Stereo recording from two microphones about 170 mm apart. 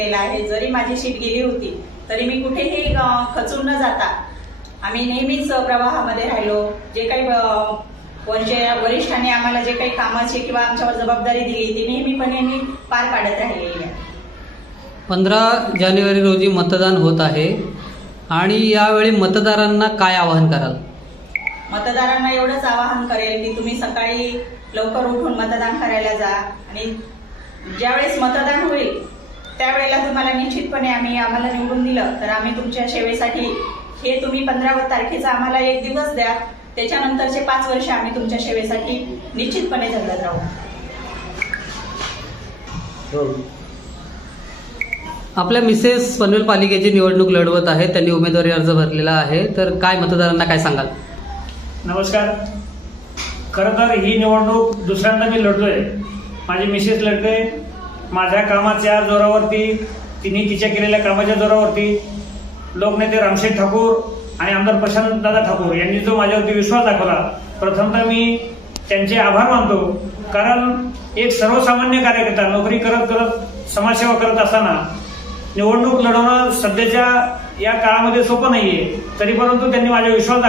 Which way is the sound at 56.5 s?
5° left (ahead or behind).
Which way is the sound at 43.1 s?
25° left (ahead or behind).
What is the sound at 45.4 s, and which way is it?
Speech, 10° left (ahead or behind).